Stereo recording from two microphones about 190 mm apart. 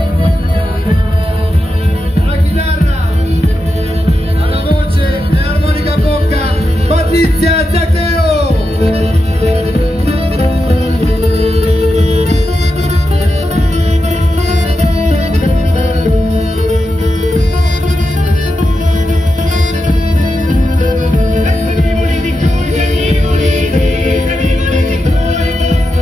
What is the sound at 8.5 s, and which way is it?
Music, 35° right (ahead or behind).